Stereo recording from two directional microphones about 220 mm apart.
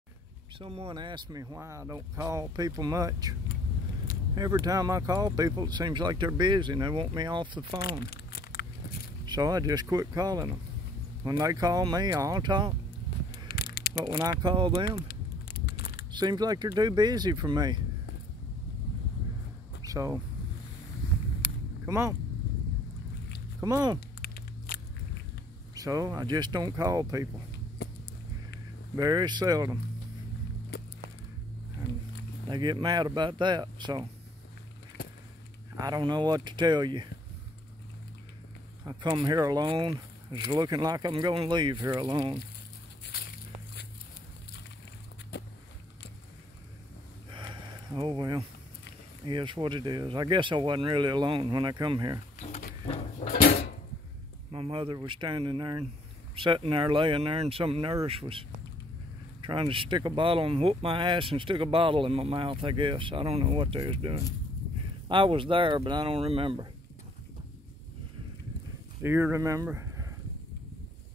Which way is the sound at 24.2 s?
45° left (ahead or behind).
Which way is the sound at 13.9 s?
15° right (ahead or behind).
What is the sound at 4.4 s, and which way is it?
Speech, 15° right (ahead or behind).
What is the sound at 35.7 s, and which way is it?
Speech, 15° right (ahead or behind).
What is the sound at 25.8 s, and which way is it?
Speech, 15° right (ahead or behind).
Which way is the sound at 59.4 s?
25° right (ahead or behind).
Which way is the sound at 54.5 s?
25° right (ahead or behind).